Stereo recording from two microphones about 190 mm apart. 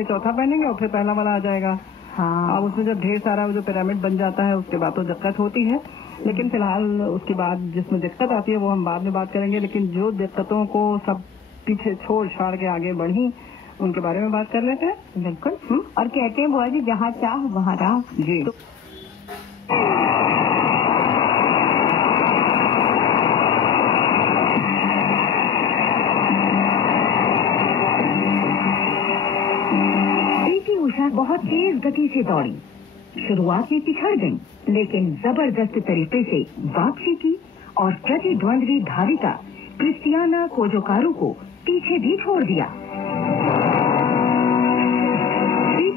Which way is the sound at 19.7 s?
20° left (ahead or behind).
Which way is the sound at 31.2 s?
25° left (ahead or behind).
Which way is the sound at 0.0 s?
25° left (ahead or behind).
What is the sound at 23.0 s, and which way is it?
Radio, 25° left (ahead or behind).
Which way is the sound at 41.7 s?
20° left (ahead or behind).